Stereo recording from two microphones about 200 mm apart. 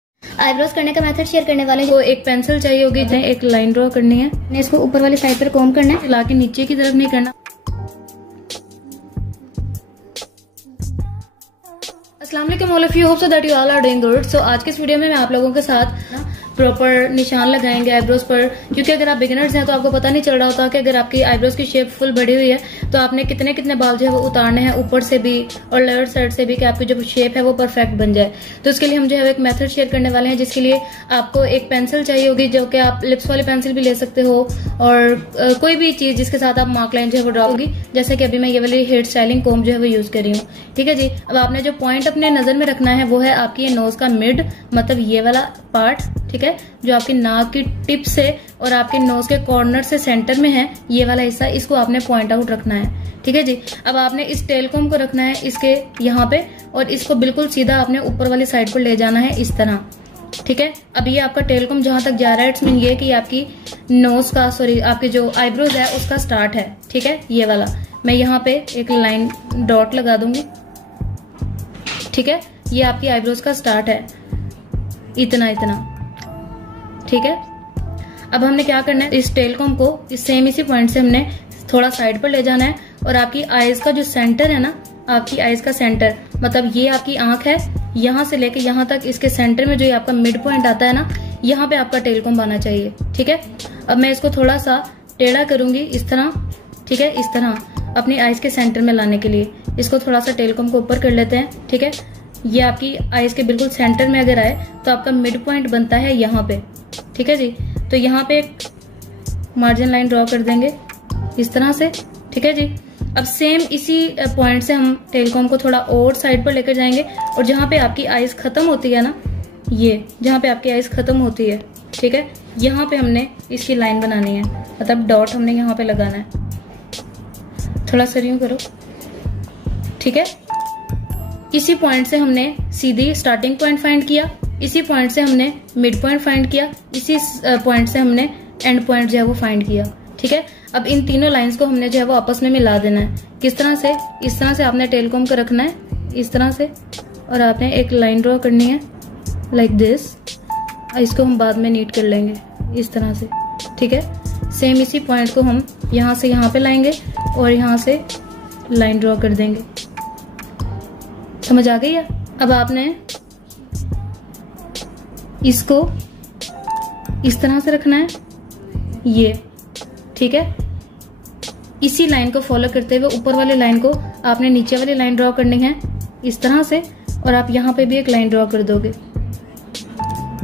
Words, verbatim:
Eyebrows करने का method share करने वाले। तो एक पेंसिल चाहिए होगी, जो एक लाइन ड्रॉ करनी है, इसको ऊपर वाली साइड पर कॉम्ब करना है, ला के नीचे की तरफ नहीं करना। अस्सलाम वालेकुम all of you, hope so that you all are doing good. सो आज के इस वीडियो में मैं आप लोगों के साथ प्रॉपर निशान लगाएंगे आईब्रोज पर, क्योंकि अगर आप बिगिनर्स हैं तो आपको पता नहीं चल रहा होता कि अगर आपकी आईब्रोज की शेप फुल बढ़ी हुई है तो आपने कितने कितने बाल जो है वो उतारने हैं ऊपर से भी और लोअर साइड से भी, कि आपकी जो शेप है वो परफेक्ट बन जाए। तो इसके लिए हम जो है एक मेथड शेयर करने वाले हैं, जिसके लिए आपको एक पेंसिल चाहिए होगी, जो कि आप लिप्स वाली पेंसिल भी ले सकते हो, और आ, कोई भी चीज जिसके साथ आप मार्क लाइन जो है वो ड्रॉ होगी। जैसे कि अभी मैं ये वाली हेयर स्टाइलिंग कोम जो है वो यूज कर रही हूँ। ठीक है जी। अब आपने जो पॉइंट अपने नजर में रखना है वो है आपकी ये नोज का मिड, मतलब ये वाला पार्ट, ठीक है, जो आपकी नाक की टिप से और आपके नोज के कॉर्नर से सेंटर में है ये वाला हिस्सा, इसको आपने पॉइंट आउट रखना है। ठीक है जी। अब आपने इस टेल कोम को रखना है इसके यहाँ पे, और इसको बिल्कुल सीधा आपने ऊपर वाली साइड पर ले जाना है इस तरह। ठीक है। अब ये आपका टेल कोम जहां तक जा रहा है, इट्स मीन ये कि आपकी नोज का, सॉरी आपके जो आईब्रोज है उसका स्टार्ट है। ठीक है, ये वाला मैं यहाँ पे एक लाइन डॉट लगा दूंगी। ठीक है, ये आपकी आईब्रोज का स्टार्ट है, इतना इतना। ठीक है। अब हमने क्या करना है, इस टेल कोम को इस सेम इसी पॉइंट से हमने थोड़ा साइड पर ले जाना है, और आपकी आईज का जो सेंटर है ना, आपकी आईज का सेंटर, मतलब ये आपकी आंख है, यहां से लेके यहां तक इसके सेंटर में जो ये आपका मिड पॉइंट आता है ना, यहाँ पे आपका टेल कोम आना चाहिए। ठीक है। अब मैं इसको थोड़ा सा टेढ़ा करूंगी इस तरह। ठीक है, इस तरह अपनी आईज के सेंटर में लाने के लिए इसको थोड़ा सा टेल कोम को ऊपर कर लेते हैं। ठीक है, ये आपकी आईज के बिल्कुल सेंटर में अगर आए तो आपका मिड पॉइंट बनता है यहाँ पे। ठीक है जी। तो यहाँ पे एक मार्जिन लाइन ड्रॉ कर देंगे इस तरह से। ठीक है जी। अब सेम इसी पॉइंट से हम टेल कोम को थोड़ा और साइड पर लेकर जाएंगे, और जहां पे आपकी आईज खत्म होती है ना, ये जहां पे आपकी आईज खत्म होती है, ठीक है, यहाँ पे हमने इसकी लाइन बनानी है, मतलब डॉट हमने यहाँ पे लगाना है। थोड़ा सा यूं करो। ठीक है। इसी पॉइंट से हमने सीधी स्टार्टिंग पॉइंट फाइंड किया, इसी पॉइंट से हमने मिड पॉइंट फाइंड किया, इसी पॉइंट से हमने एंड पॉइंट जो है वो फाइंड किया। ठीक है। अब इन तीनों लाइंस को हमने जो है वो आपस में मिला देना है। किस तरह से? इस तरह से आपने टेल कोम को रखना है इस तरह से, और आपने एक लाइन ड्रॉ करनी है लाइक दिस। इसको हम बाद में नीट कर लेंगे इस तरह से। ठीक है। सेम इसी पॉइंट को हम यहाँ से यहाँ पे लाएंगे और यहाँ से लाइन ड्रॉ कर देंगे। समझ आ गई है? अब आपने इसको इस तरह से रखना है, ये। ठीक है। इसी लाइन को फॉलो करते हुए ऊपर वाली लाइन को आपने नीचे वाली लाइन ड्रॉ करनी है इस तरह से, और आप यहाँ पे भी एक लाइन ड्रॉ कर दोगे।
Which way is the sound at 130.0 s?
55° left (ahead or behind).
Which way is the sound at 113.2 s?
50° left (ahead or behind).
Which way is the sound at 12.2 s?
45° left (ahead or behind).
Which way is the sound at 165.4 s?
45° left (ahead or behind).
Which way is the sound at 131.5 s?
50° left (ahead or behind).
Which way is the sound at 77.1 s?
50° left (ahead or behind).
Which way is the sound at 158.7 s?
55° left (ahead or behind).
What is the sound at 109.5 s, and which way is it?
Speech, 50° left (ahead or behind).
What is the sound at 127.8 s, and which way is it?
A woman's voice, 50° left (ahead or behind).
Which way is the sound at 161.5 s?
50° left (ahead or behind).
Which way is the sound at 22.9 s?
50° left (ahead or behind).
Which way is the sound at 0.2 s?
40° left (ahead or behind).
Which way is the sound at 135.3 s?
50° left (ahead or behind).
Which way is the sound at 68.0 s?
50° left (ahead or behind).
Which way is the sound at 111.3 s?
50° left (ahead or behind).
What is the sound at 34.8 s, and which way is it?
A woman's voice, 50° left (ahead or behind).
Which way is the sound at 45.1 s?
50° left (ahead or behind).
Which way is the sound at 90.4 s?
50° left (ahead or behind).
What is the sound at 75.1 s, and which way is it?
A woman's voice, 50° left (ahead or behind).